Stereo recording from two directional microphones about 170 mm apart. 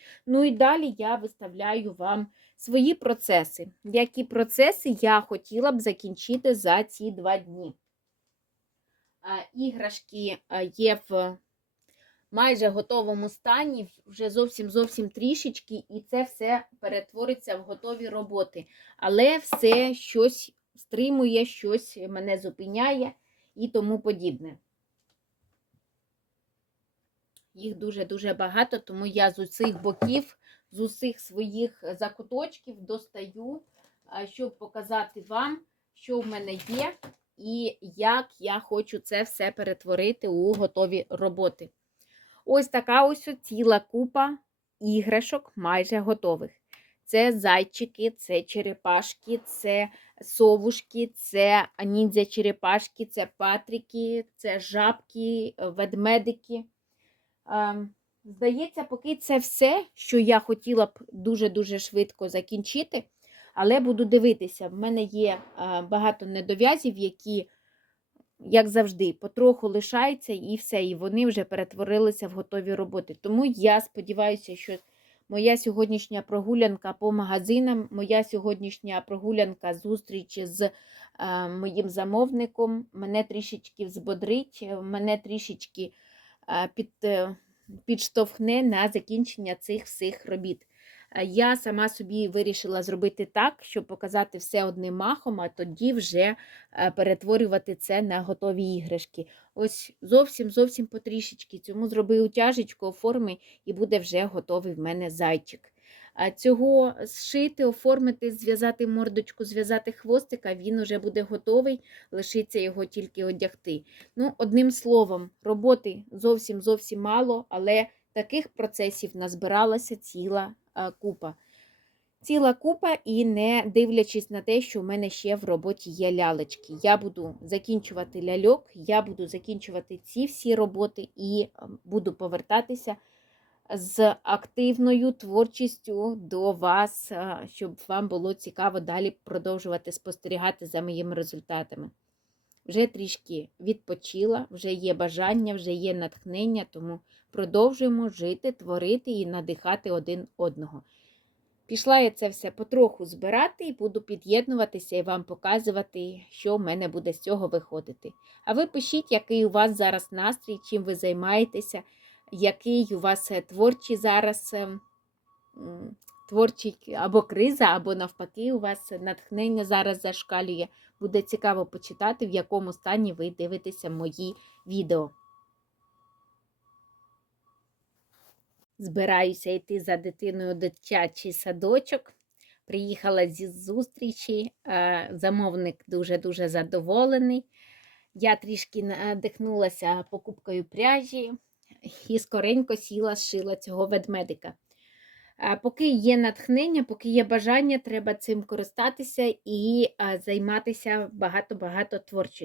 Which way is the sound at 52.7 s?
10° right (ahead or behind).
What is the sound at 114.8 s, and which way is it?
A woman's voice, 45° right (ahead or behind).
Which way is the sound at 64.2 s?
40° right (ahead or behind).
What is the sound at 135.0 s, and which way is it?
Speech, 20° right (ahead or behind).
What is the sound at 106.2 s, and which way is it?
Speech, 60° right (ahead or behind).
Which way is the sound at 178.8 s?
40° right (ahead or behind).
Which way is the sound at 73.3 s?
40° right (ahead or behind).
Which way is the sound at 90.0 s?
60° right (ahead or behind).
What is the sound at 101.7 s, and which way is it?
Speech, 40° right (ahead or behind).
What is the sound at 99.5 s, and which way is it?
Speech, 65° right (ahead or behind).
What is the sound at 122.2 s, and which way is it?
A woman's voice, 40° right (ahead or behind).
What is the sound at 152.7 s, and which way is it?
Speech, 45° right (ahead or behind).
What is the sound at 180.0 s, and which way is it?
A woman's voice, 65° right (ahead or behind).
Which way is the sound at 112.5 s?
90° right.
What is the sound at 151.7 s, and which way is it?
Speech, 30° right (ahead or behind).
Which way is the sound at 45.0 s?
10° right (ahead or behind).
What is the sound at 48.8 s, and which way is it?
A woman's voice, 30° right (ahead or behind).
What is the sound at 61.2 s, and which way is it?
Speech, 25° right (ahead or behind).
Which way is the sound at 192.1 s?
45° right (ahead or behind).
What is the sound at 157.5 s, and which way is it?
Speech, 30° right (ahead or behind).